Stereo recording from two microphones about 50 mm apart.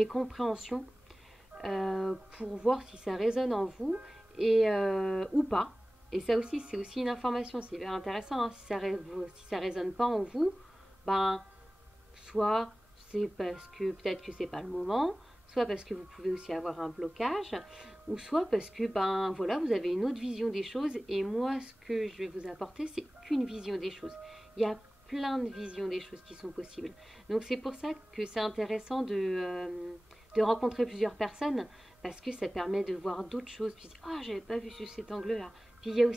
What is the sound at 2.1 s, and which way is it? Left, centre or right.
Speech, centre.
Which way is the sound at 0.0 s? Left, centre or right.
Centre.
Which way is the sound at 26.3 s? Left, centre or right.
Centre.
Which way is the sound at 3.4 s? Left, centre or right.
Centre.